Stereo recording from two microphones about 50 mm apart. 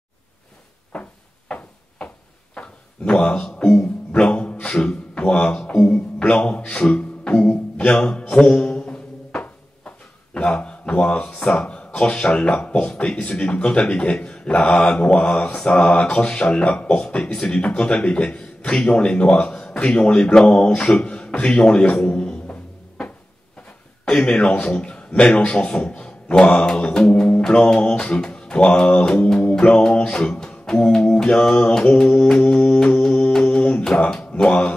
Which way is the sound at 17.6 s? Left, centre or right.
Left.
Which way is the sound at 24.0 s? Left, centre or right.
Centre.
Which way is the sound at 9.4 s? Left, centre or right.
Left.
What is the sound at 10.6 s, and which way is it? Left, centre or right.
Speech, left.